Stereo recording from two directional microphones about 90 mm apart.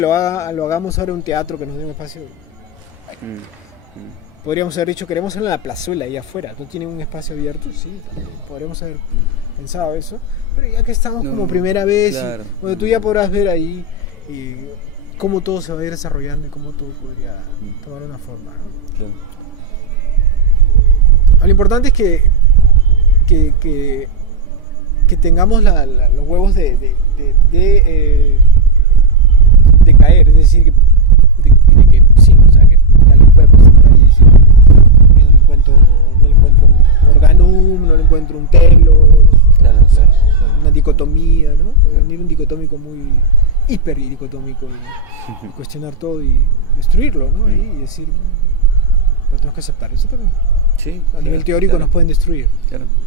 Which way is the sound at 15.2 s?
40° left (ahead or behind).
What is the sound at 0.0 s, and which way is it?
Speech, 35° left (ahead or behind).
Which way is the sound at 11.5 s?
40° left (ahead or behind).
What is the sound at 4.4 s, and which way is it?
Speech, 45° left (ahead or behind).